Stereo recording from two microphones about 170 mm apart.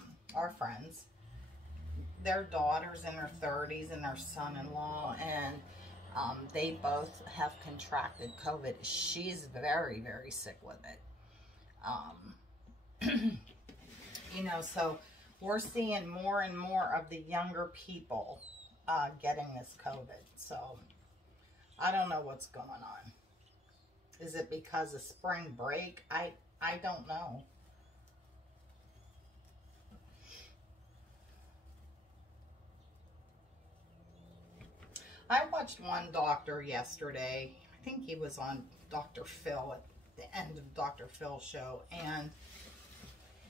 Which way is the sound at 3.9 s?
5° right (ahead or behind).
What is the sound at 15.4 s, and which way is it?
Speech, 10° right (ahead or behind).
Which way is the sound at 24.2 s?
15° right (ahead or behind).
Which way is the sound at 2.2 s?
5° right (ahead or behind).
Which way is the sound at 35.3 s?
5° right (ahead or behind).